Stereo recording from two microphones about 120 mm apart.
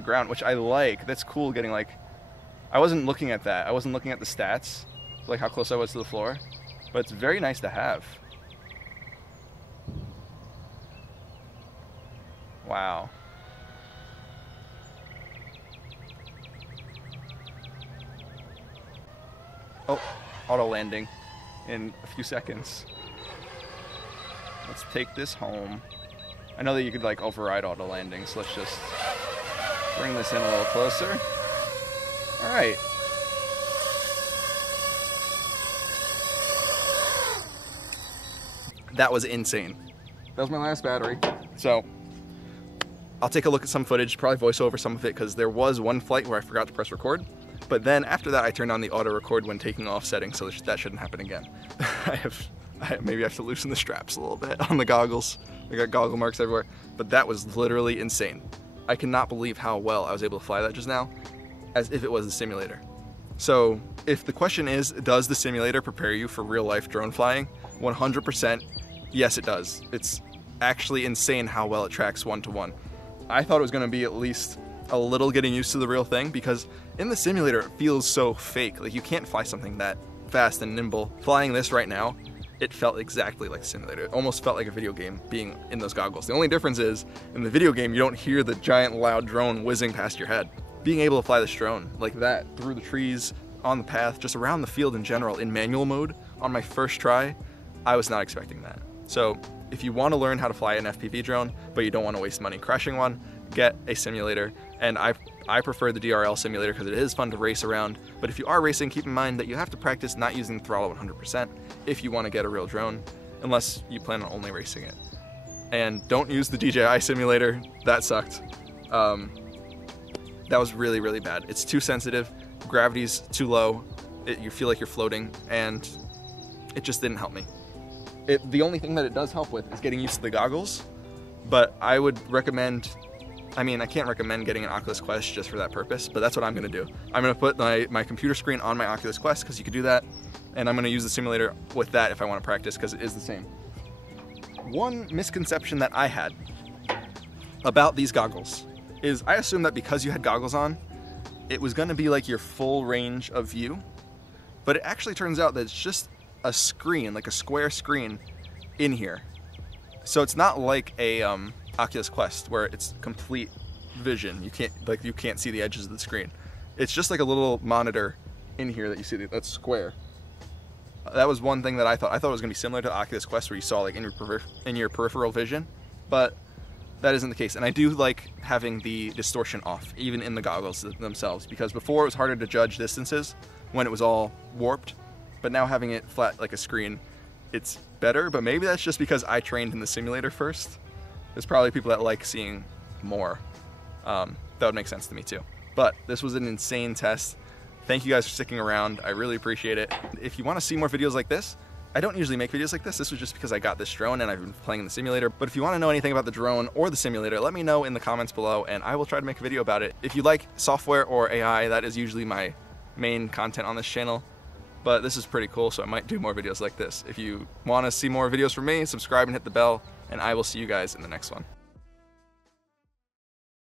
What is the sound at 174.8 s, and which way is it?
Speech, 5° left (ahead or behind).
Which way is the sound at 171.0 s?
5° right (ahead or behind).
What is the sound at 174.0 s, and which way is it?
Speech, 15° left (ahead or behind).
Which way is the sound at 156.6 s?
Centre (ahead or behind).